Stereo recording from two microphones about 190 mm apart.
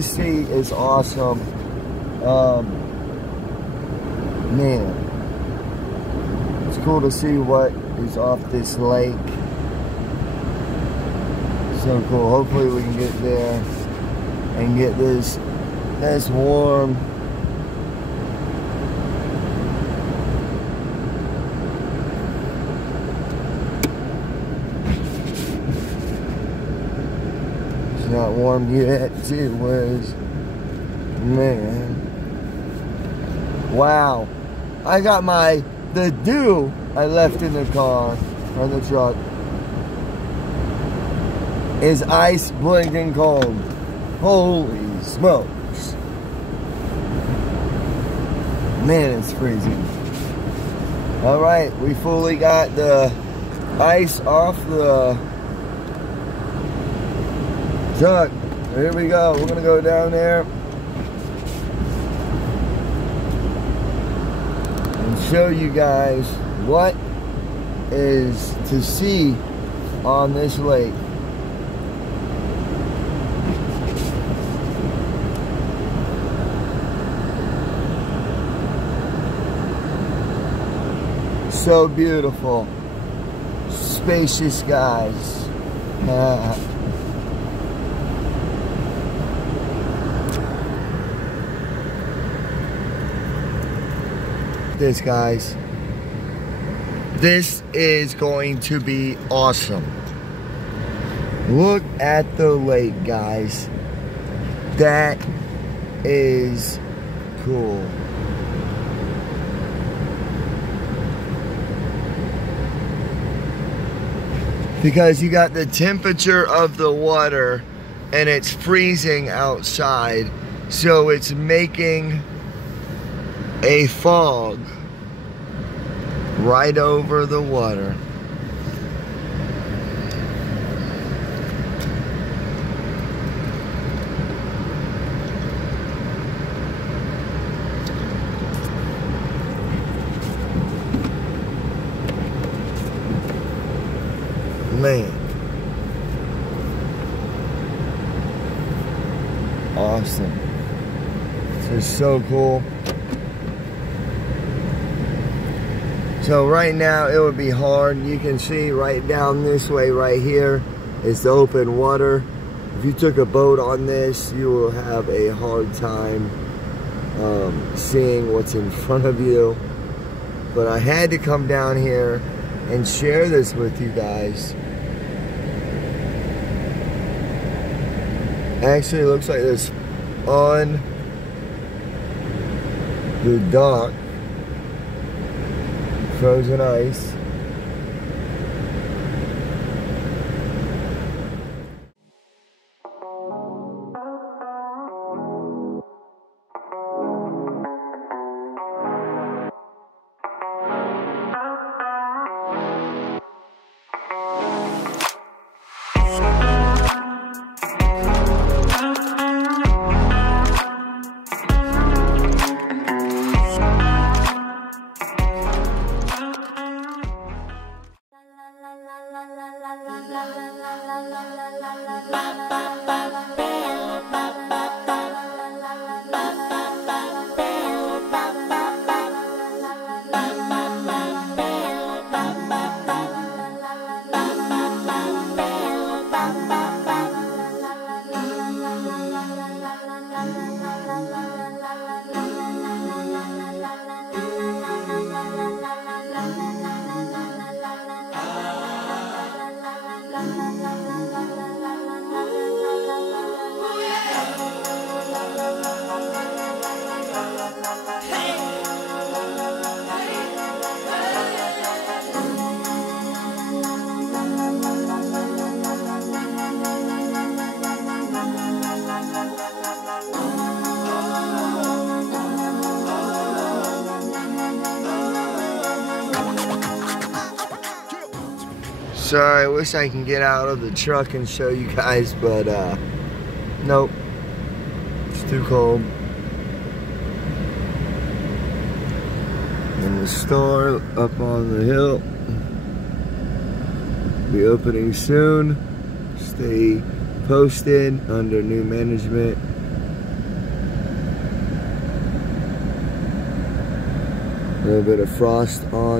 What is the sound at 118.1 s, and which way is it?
Speech, 5° left (ahead or behind).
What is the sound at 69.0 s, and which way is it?
Speech, 20° left (ahead or behind).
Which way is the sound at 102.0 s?
5° right (ahead or behind).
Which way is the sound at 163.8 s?
30° left (ahead or behind).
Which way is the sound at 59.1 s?
25° left (ahead or behind).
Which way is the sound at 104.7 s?
10° right (ahead or behind).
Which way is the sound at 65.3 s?
35° left (ahead or behind).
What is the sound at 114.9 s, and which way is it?
Speech, 50° right (ahead or behind).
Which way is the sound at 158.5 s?
25° left (ahead or behind).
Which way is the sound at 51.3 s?
15° left (ahead or behind).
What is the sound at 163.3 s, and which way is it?
Speech, 10° left (ahead or behind).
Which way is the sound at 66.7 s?
25° left (ahead or behind).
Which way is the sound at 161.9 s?
20° left (ahead or behind).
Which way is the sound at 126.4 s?
45° right (ahead or behind).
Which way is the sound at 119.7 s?
Centre (ahead or behind).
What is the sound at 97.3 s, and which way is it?
Speech, 10° left (ahead or behind).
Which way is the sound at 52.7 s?
30° left (ahead or behind).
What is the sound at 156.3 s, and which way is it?
Speech, centre (ahead or behind).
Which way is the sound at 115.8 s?
5° right (ahead or behind).